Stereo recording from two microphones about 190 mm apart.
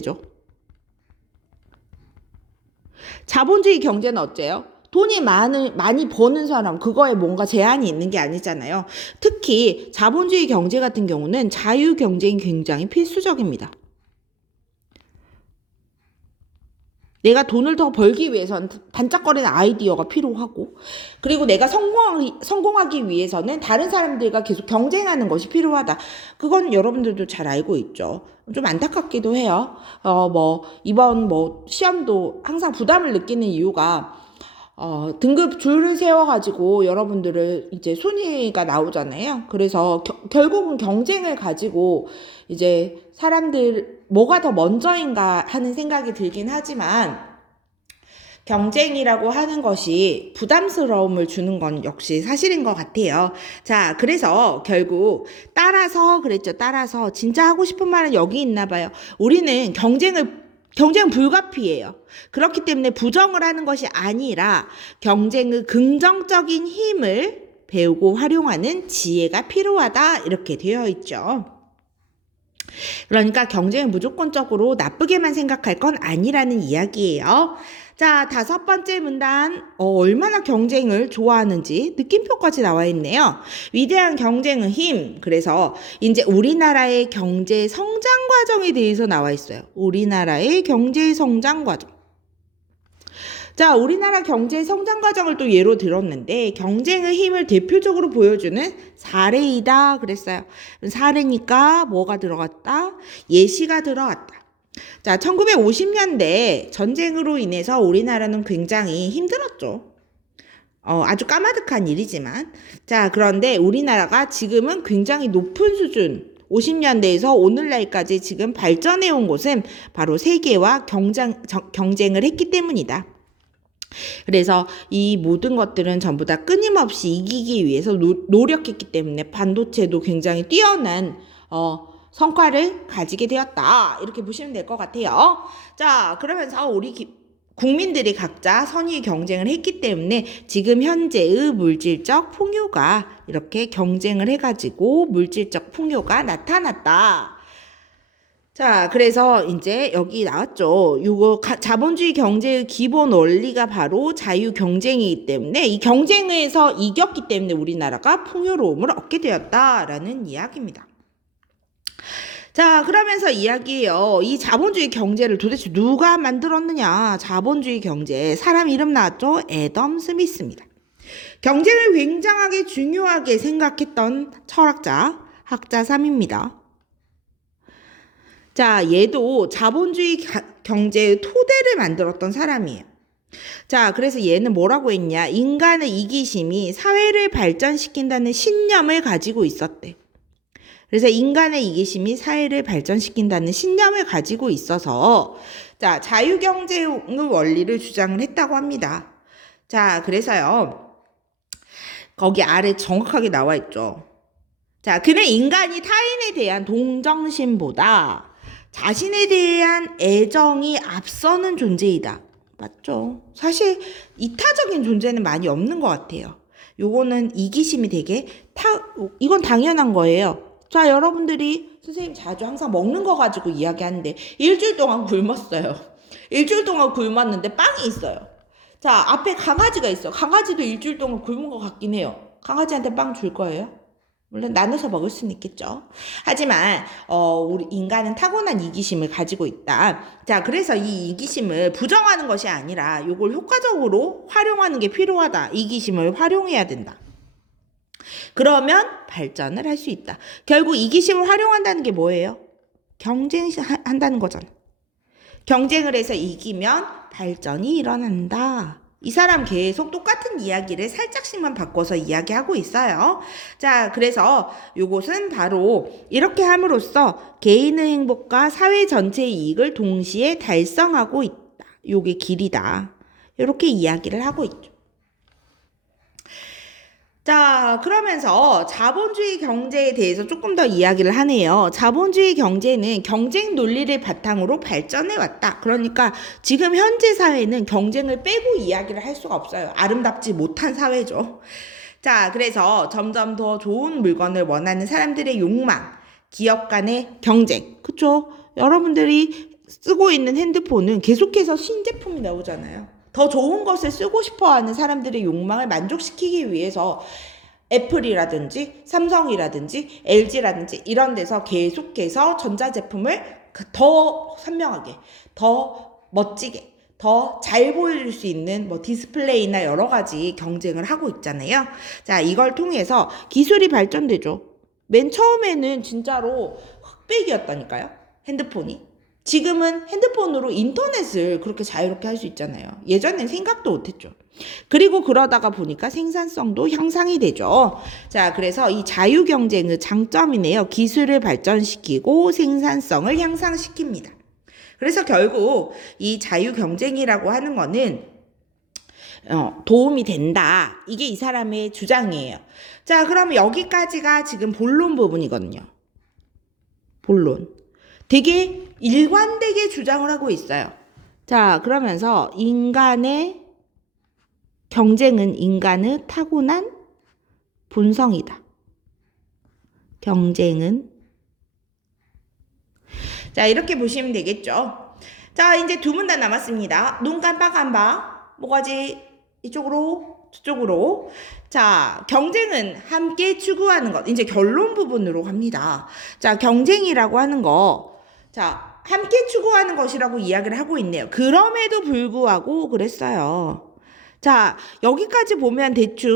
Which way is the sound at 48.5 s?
35° right (ahead or behind).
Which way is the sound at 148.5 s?
40° right (ahead or behind).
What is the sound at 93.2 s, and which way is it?
A woman's voice, 35° right (ahead or behind).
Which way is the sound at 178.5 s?
35° right (ahead or behind).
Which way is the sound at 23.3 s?
30° right (ahead or behind).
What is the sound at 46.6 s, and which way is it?
Speech, 35° right (ahead or behind).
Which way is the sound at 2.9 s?
35° right (ahead or behind).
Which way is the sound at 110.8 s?
40° right (ahead or behind).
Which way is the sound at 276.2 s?
40° right (ahead or behind).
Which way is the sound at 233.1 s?
30° right (ahead or behind).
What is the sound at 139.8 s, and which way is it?
Speech, 40° right (ahead or behind).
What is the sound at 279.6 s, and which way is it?
A woman's voice, 50° right (ahead or behind).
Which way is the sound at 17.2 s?
35° right (ahead or behind).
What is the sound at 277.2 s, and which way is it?
A woman's voice, 40° right (ahead or behind).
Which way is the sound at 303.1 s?
40° right (ahead or behind).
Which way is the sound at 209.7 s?
45° right (ahead or behind).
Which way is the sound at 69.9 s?
35° right (ahead or behind).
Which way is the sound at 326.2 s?
35° right (ahead or behind).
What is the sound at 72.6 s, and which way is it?
Speech, 35° right (ahead or behind).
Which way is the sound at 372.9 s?
35° right (ahead or behind).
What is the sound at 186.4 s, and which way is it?
A woman's voice, 40° right (ahead or behind).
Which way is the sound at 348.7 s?
35° right (ahead or behind).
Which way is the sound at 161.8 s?
45° right (ahead or behind).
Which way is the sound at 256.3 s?
40° right (ahead or behind).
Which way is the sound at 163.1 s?
40° right (ahead or behind).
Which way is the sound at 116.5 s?
35° right (ahead or behind).